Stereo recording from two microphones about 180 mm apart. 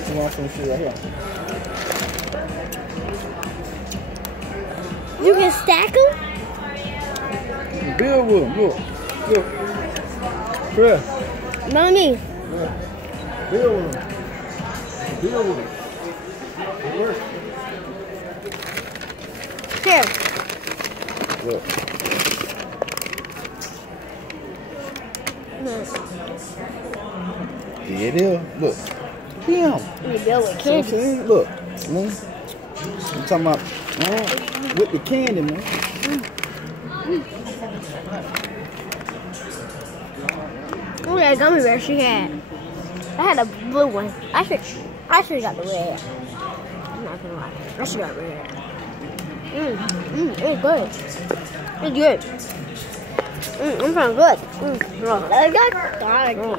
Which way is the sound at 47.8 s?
15° right (ahead or behind).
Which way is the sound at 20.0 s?
60° right (ahead or behind).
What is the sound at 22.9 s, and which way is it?
Music, 55° right (ahead or behind).